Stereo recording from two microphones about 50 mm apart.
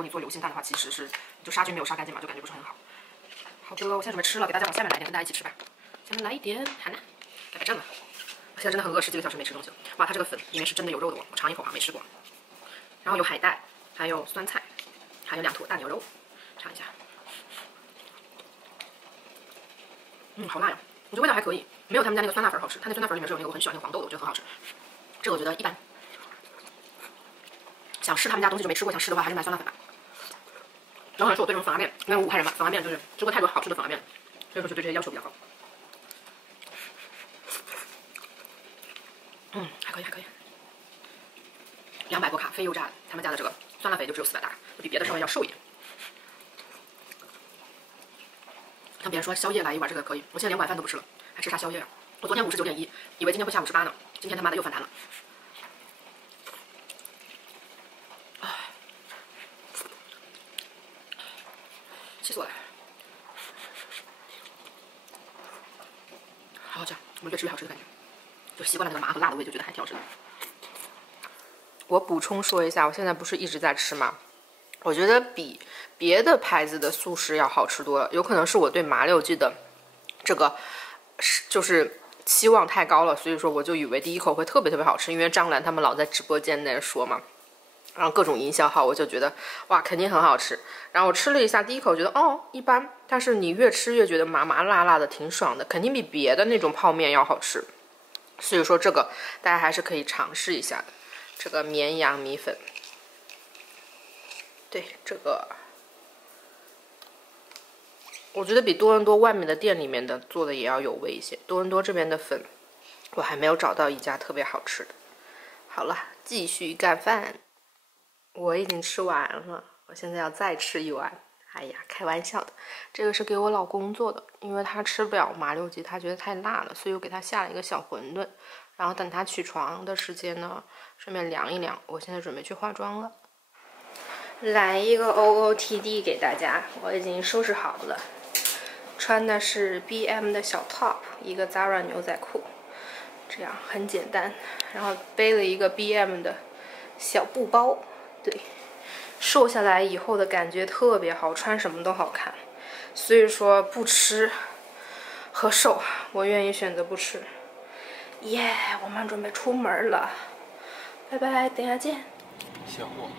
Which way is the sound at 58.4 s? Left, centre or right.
Centre.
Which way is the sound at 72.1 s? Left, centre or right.
Centre.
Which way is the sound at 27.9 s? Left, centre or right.
Centre.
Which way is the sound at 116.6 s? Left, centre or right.
Centre.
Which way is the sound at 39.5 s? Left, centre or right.
Centre.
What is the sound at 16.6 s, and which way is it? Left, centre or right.
Whispering, centre.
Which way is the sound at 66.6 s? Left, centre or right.
Centre.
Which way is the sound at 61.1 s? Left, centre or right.
Centre.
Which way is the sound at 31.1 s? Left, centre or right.
Centre.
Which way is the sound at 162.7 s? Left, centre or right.
Centre.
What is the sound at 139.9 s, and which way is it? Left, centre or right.
A woman's voice, centre.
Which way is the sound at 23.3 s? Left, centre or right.
Centre.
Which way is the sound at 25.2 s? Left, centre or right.
Centre.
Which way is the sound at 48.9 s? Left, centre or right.
Centre.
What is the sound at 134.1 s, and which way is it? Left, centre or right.
Speech, centre.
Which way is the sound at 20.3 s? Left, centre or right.
Centre.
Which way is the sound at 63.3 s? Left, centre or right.
Centre.